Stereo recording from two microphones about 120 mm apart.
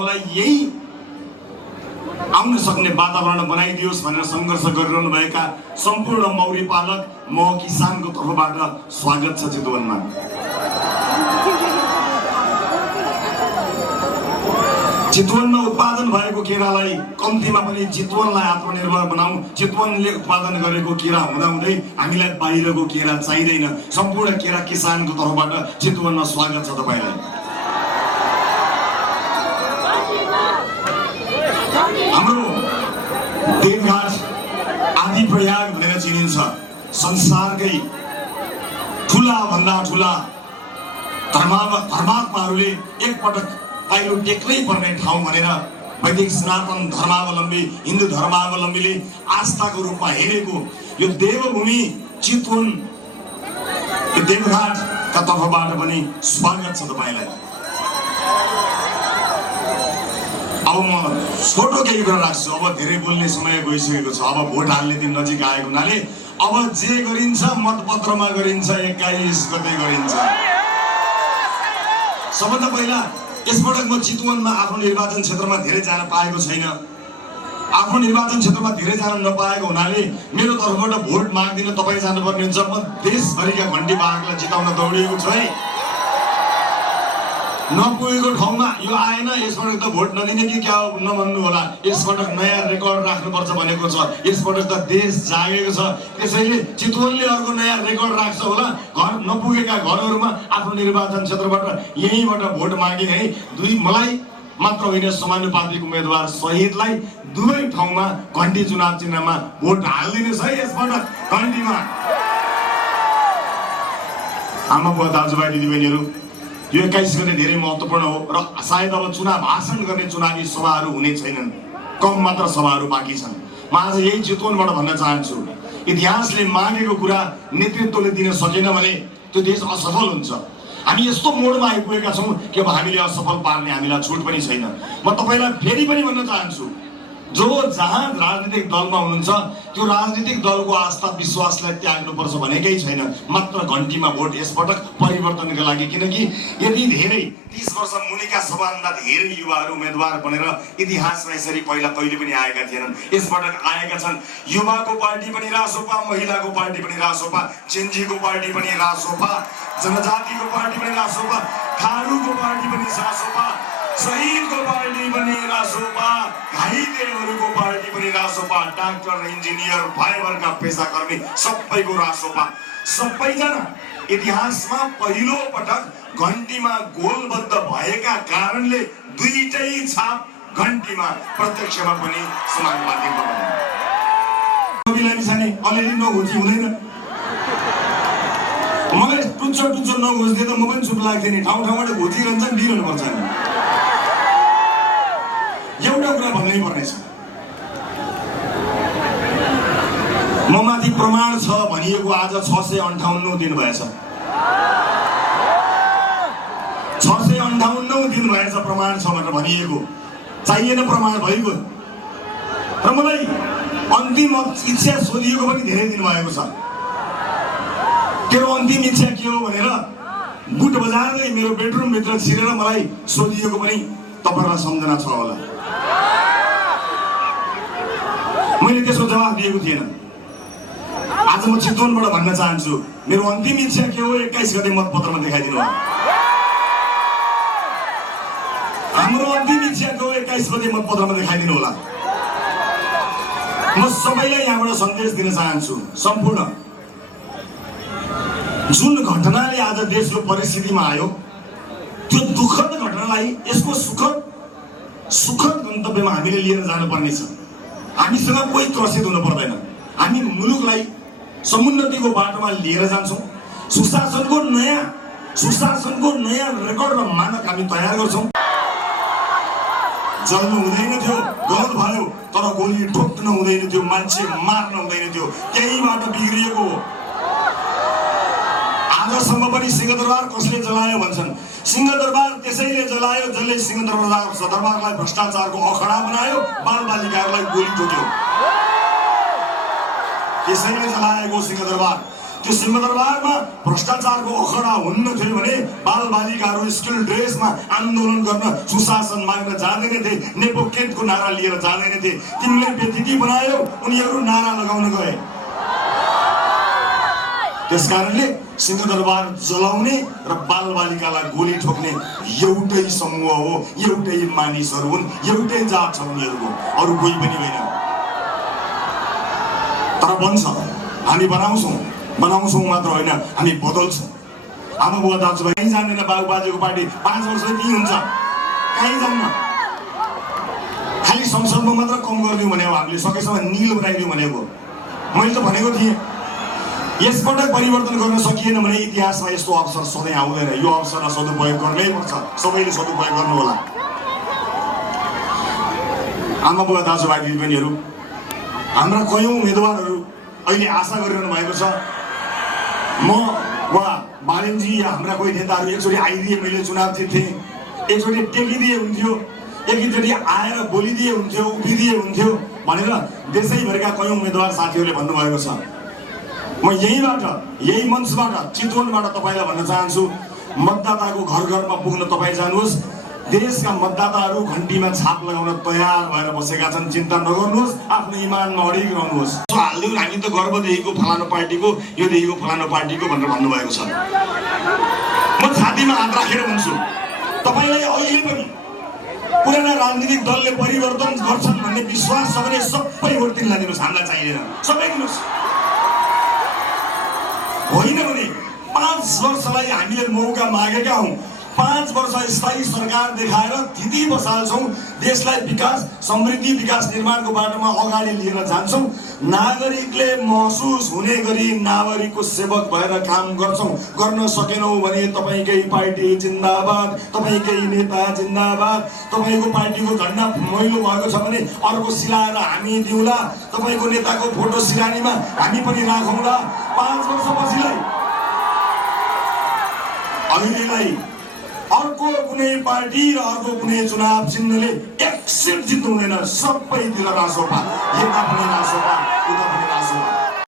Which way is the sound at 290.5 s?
25° right (ahead or behind).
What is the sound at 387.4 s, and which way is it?
A man's voice, 20° right (ahead or behind).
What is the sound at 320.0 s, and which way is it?
A man's voice, 20° right (ahead or behind).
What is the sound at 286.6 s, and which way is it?
Speech, 25° right (ahead or behind).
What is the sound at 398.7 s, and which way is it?
Speech, 25° right (ahead or behind).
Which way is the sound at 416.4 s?
20° right (ahead or behind).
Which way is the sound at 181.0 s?
35° left (ahead or behind).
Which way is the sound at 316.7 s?
25° right (ahead or behind).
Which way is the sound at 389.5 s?
25° right (ahead or behind).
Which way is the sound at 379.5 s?
Centre (ahead or behind).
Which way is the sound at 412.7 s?
20° right (ahead or behind).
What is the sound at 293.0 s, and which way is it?
Speech, 25° right (ahead or behind).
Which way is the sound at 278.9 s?
20° right (ahead or behind).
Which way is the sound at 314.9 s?
25° right (ahead or behind).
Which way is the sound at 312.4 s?
25° right (ahead or behind).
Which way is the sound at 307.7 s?
25° right (ahead or behind).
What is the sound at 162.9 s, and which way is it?
Speech, 35° left (ahead or behind).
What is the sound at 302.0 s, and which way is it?
A man's voice, 25° right (ahead or behind).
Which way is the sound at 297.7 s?
25° right (ahead or behind).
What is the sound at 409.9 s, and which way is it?
Speech, 20° right (ahead or behind).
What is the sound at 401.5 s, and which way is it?
Speech, 20° right (ahead or behind).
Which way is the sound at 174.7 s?
35° left (ahead or behind).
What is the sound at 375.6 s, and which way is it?
A man's voice, 25° right (ahead or behind).